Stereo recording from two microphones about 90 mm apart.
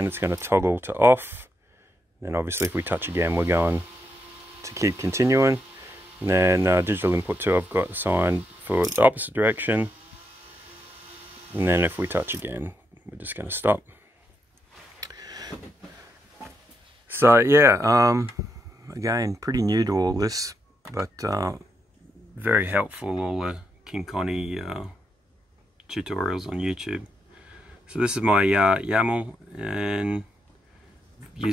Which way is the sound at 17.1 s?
25° right (ahead or behind).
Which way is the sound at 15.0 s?
45° right (ahead or behind).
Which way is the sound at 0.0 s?
25° right (ahead or behind).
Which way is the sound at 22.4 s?
20° right (ahead or behind).